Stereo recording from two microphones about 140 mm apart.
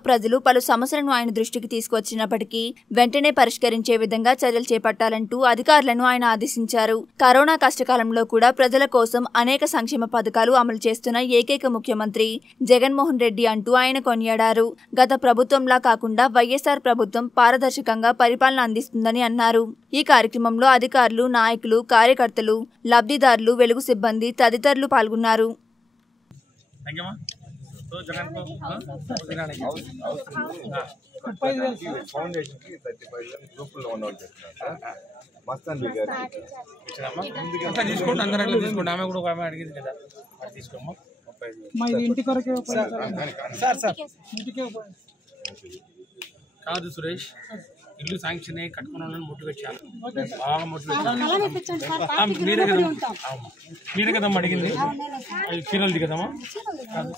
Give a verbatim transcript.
ప్రజలు పలు సమస్యలను ఆయన దృష్టికి తీసుకువచ్చినప్పటికీ వెంటనే పరిష్కరించే విధంగా చర్యలు చేపట్టాలంటూ అధికారులను ఆయన ఆదేశించారు. కరోనా కష్టకాలంలో కూడా ప్రజల కోసం అనేక సంక్షేమ పథకాలు అమలు చేస్తున్న ఏకైక ముఖ్యమంత్రి జగన్మోహన్ రెడ్డి అంటూ ఆయన కొనియాడారు. గత ప్రభుత్వంలా కాకుండా వైఎస్ఆర్ ప్రభుత్వం పారదర్శకంగా పరిపాలన అందిస్తుందని అన్నారు. ఈ కార్యక్రమంలో అధికారులు, నాయకులు, కార్యకర్తలు, లబ్ధిదారులు, వెలుగు సిబ్బంది తదితరులు పాల్గొన్నారు. కాదు సురేష్, ఇల్లు శాంక్షన్ అయ్యి కట్టుకున్న వాళ్ళని మోటివేట్ చేయాలి, బాగా మోటివేట్ చేయాలి. మీరే కదమ్మా మీరే కదమ్మా అడిగింది, చీరలది కదమ్మా.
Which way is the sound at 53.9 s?
15° left (ahead or behind).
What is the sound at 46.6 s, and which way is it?
A man's voice, 5° left (ahead or behind).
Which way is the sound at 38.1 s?
5° left (ahead or behind).